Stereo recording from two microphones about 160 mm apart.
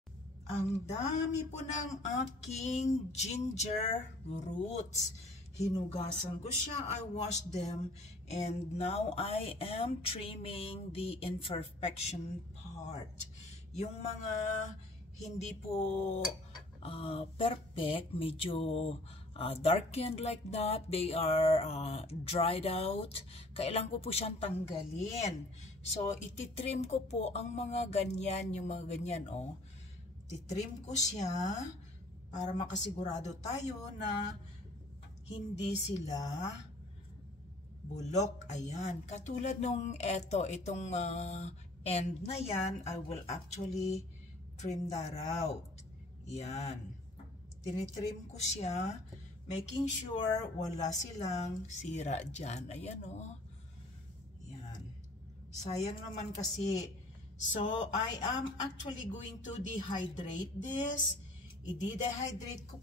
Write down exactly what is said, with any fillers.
Ang dami po ng aking ginger roots. Hinugasan ko siya, I washed them, and now I am trimming the imperfection part. Yung mga hindi po uh, perfect, medyo uh, darkened like that, they are uh, dried out. Kailangan ko po siyang tanggalin. So, ititrim ko po ang mga ganyan, yung mga ganyan, oh. Titrim ko siya para makasigurado tayo na hindi sila bulok. Ayan. Katulad nung eto, itong uh, end na yan, I will actually trim that out. Yan. Tinitrim ko siya, making sure wala silang sira dyan. Ayan o. Yan. Sayang naman kasi. So, I am actually going to dehydrate this. I-dehydrate ko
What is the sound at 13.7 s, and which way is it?
Speech, 45° left (ahead or behind).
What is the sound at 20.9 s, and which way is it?
Speech, 40° left (ahead or behind).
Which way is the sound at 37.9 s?
45° left (ahead or behind).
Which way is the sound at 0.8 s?
45° left (ahead or behind).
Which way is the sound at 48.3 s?
45° left (ahead or behind).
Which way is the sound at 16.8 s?
35° left (ahead or behind).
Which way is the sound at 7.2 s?
45° left (ahead or behind).